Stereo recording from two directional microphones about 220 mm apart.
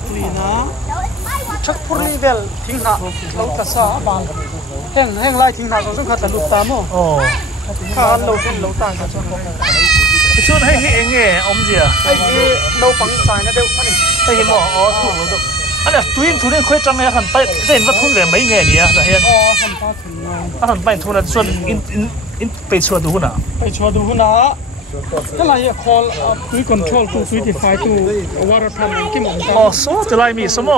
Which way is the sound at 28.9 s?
5° right (ahead or behind).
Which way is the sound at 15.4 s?
Centre (ahead or behind).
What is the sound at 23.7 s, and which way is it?
Speech, 35° left (ahead or behind).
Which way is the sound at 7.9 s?
15° left (ahead or behind).